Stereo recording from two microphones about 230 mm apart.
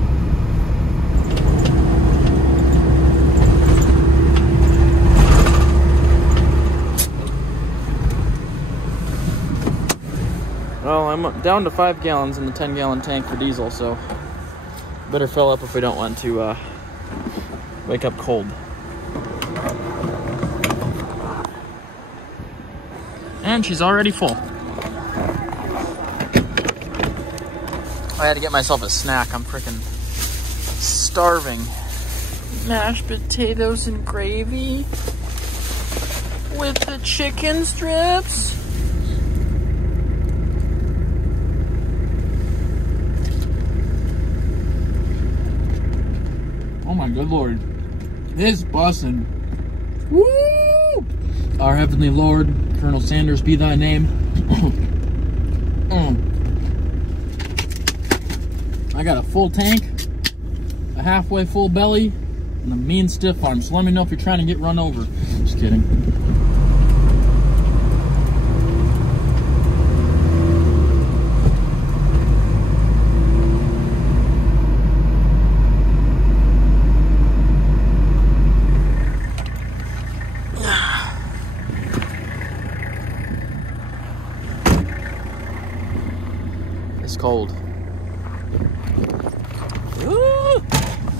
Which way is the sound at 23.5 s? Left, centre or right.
Centre.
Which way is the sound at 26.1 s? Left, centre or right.
Right.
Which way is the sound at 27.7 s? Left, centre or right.
Centre.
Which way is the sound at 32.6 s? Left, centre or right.
Centre.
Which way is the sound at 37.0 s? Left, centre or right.
Centre.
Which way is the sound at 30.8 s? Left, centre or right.
Centre.